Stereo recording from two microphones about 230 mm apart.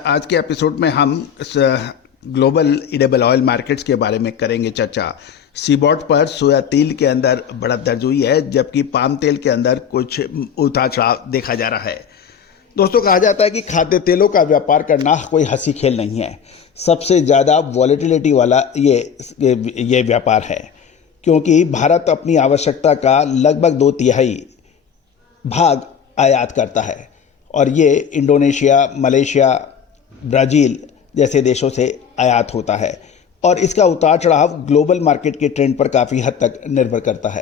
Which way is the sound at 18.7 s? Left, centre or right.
Left.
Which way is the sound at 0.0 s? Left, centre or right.
Left.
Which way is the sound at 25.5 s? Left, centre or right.
Left.